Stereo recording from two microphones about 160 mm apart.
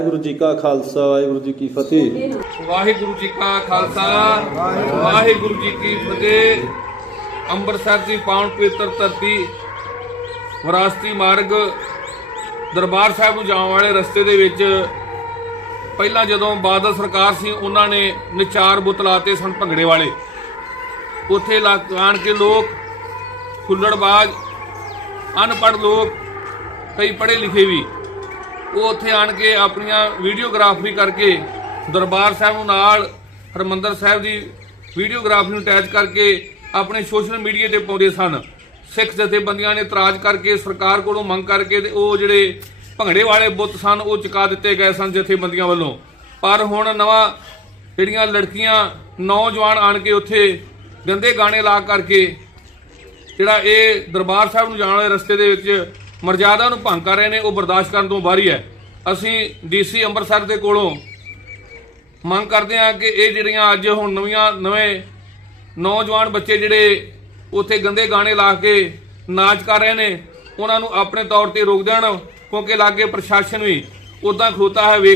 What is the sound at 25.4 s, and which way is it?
A man's voice, 35° right (ahead or behind).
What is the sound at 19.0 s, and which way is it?
A man's voice, 40° right (ahead or behind).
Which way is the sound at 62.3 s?
35° right (ahead or behind).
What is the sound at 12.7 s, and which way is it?
A man's voice, 40° right (ahead or behind).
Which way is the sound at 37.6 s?
35° right (ahead or behind).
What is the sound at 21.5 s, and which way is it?
A man's voice, 35° right (ahead or behind).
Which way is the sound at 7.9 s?
40° right (ahead or behind).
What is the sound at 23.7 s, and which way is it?
A man's voice, 45° right (ahead or behind).